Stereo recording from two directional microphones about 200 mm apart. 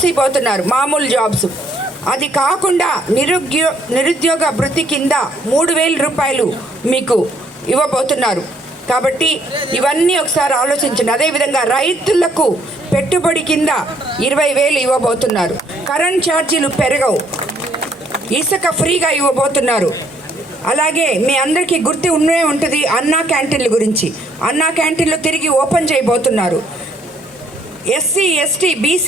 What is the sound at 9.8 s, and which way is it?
Speech, centre (ahead or behind).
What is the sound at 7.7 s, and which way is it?
Speech, centre (ahead or behind).